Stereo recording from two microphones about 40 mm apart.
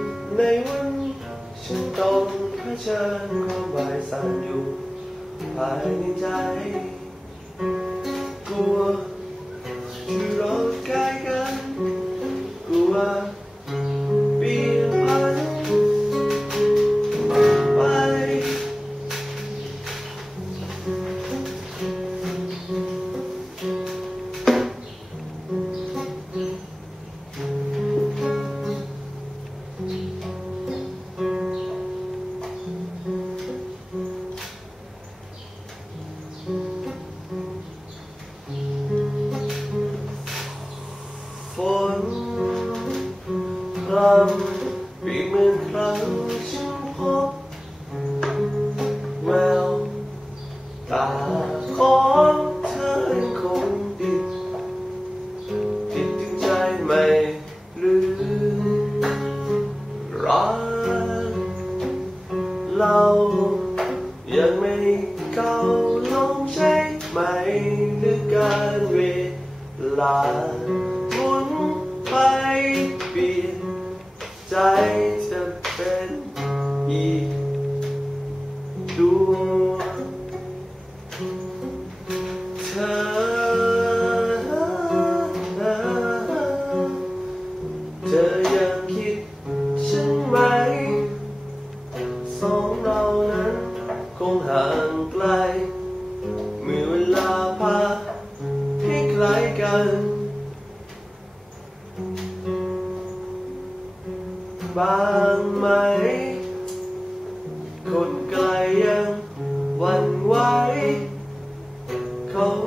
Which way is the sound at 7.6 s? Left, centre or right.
Centre.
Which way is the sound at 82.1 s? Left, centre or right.
Centre.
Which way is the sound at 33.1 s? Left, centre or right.
Right.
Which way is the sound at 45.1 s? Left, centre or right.
Centre.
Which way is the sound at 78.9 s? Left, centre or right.
Centre.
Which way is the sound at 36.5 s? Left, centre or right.
Centre.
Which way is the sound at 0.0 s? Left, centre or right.
Centre.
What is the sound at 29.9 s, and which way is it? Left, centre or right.
Music, centre.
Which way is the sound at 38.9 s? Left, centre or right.
Centre.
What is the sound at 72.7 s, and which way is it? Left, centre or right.
Music, centre.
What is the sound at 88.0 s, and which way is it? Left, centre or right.
Music, centre.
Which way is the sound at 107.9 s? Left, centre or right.
Centre.